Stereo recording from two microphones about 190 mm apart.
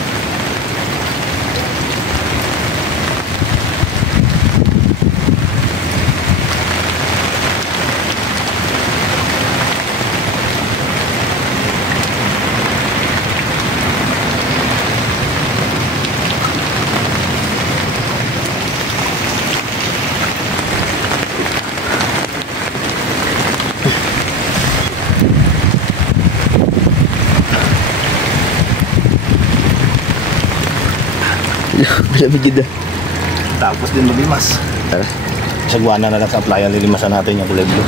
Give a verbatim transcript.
Malapit dah. Tapos din maglimas. Tara. Sagwana na lang sa applyan, lilimasan natin yung kulay blue.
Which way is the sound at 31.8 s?
25° left (ahead or behind).